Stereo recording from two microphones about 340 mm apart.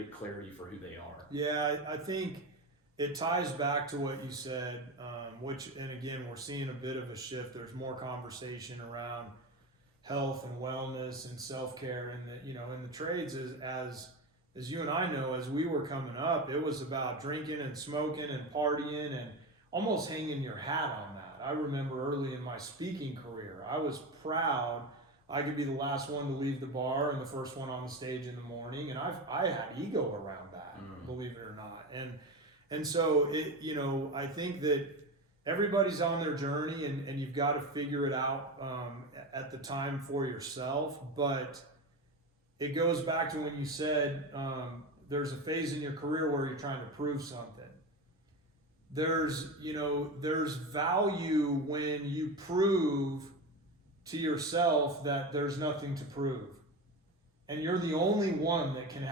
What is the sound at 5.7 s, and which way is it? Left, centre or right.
Speech, centre.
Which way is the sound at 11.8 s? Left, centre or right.
Centre.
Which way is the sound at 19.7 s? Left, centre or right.
Centre.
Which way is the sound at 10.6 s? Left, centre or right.
Centre.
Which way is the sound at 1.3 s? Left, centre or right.
Centre.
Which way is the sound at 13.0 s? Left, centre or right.
Centre.